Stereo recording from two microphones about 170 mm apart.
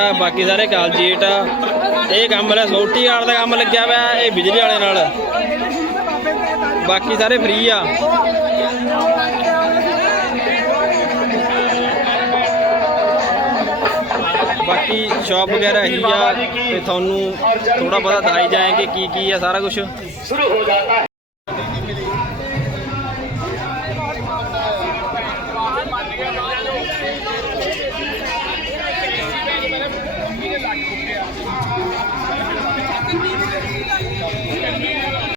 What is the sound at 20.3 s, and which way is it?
Speech, 55° right (ahead or behind).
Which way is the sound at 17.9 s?
5° right (ahead or behind).